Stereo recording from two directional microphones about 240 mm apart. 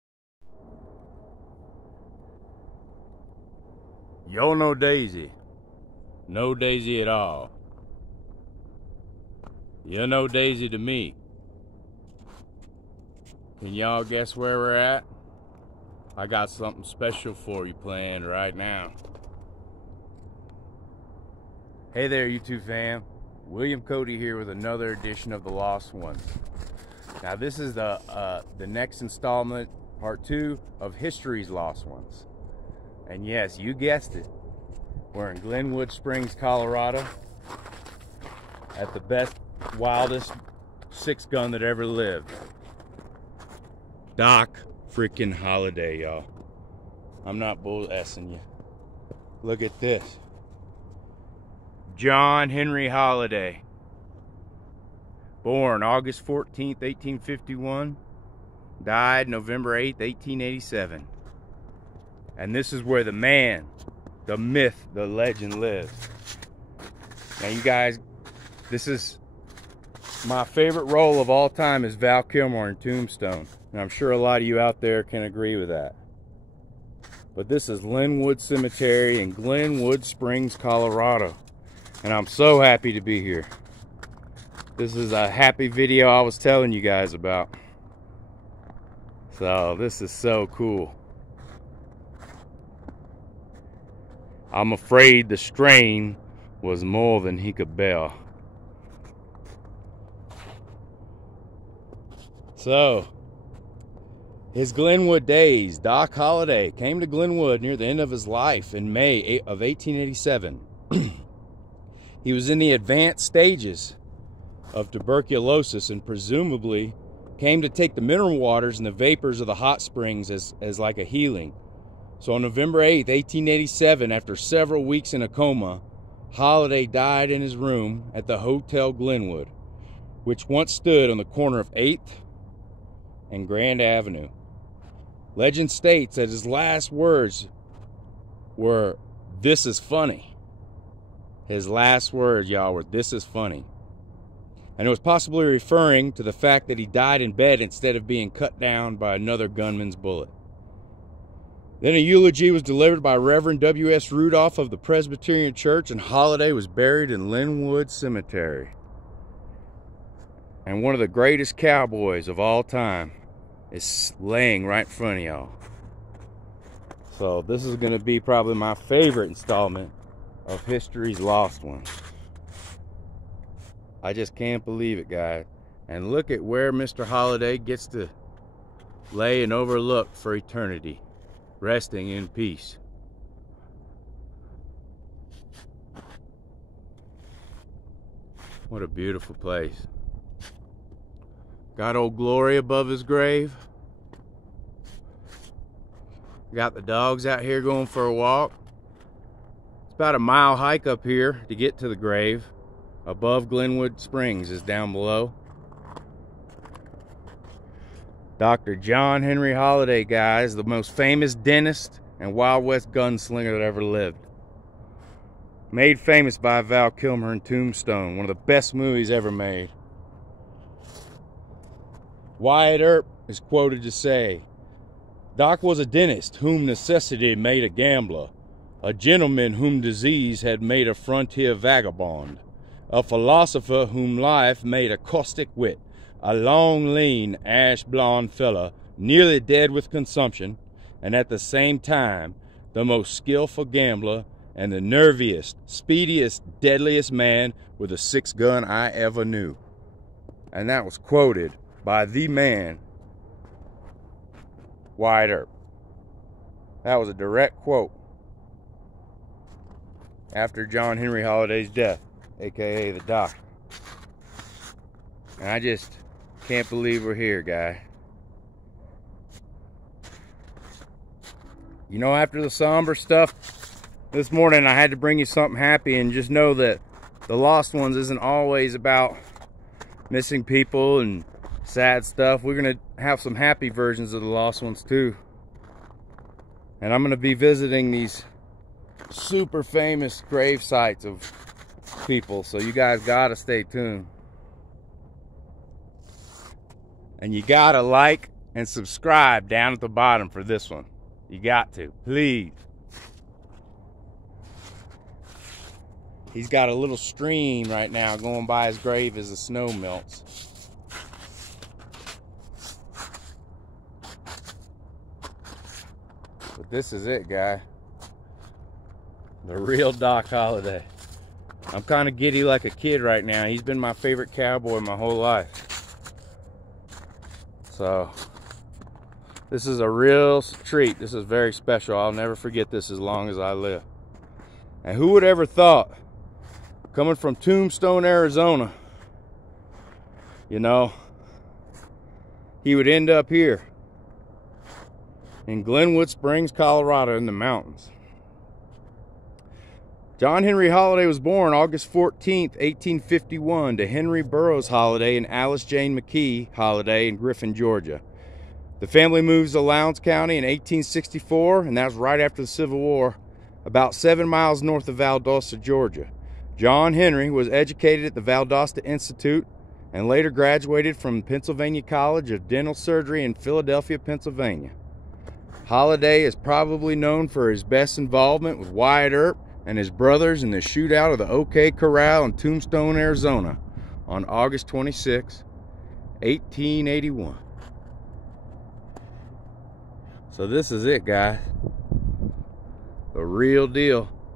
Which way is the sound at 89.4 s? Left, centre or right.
Centre.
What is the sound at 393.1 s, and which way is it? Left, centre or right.
Speech, centre.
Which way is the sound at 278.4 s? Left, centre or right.
Centre.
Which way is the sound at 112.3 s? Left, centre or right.
Centre.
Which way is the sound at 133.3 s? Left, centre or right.
Right.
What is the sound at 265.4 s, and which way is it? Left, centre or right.
Speech, centre.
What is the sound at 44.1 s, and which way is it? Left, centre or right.
Speech, right.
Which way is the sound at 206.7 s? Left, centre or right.
Centre.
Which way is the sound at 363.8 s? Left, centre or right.
Centre.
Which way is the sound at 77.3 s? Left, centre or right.
Centre.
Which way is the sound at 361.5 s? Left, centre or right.
Centre.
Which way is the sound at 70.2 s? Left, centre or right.
Centre.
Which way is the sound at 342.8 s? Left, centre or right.
Centre.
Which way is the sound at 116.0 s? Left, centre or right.
Right.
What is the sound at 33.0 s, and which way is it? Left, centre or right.
Speech, centre.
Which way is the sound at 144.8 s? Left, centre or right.
Right.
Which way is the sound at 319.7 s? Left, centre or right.
Centre.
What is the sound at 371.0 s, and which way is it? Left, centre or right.
Speech, centre.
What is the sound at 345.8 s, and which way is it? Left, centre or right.
Speech, centre.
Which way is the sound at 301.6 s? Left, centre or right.
Centre.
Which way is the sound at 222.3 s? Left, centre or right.
Right.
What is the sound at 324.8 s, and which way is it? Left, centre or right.
Speech, centre.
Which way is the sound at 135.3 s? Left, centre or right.
Right.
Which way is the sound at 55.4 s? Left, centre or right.
Centre.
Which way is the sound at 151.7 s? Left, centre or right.
Right.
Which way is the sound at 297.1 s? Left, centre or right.
Right.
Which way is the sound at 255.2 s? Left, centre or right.
Centre.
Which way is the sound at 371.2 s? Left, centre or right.
Centre.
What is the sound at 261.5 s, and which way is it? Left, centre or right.
Speech, centre.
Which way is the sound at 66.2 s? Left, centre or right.
Centre.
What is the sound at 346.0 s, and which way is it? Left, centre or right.
Speech, left.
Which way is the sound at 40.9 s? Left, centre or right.
Centre.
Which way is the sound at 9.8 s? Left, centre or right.
Left.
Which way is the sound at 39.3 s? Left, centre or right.
Centre.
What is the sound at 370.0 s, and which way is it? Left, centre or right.
Speech, centre.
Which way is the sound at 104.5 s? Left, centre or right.
Right.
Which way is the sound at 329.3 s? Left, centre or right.
Centre.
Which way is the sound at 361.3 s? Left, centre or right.
Centre.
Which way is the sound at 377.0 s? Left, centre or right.
Centre.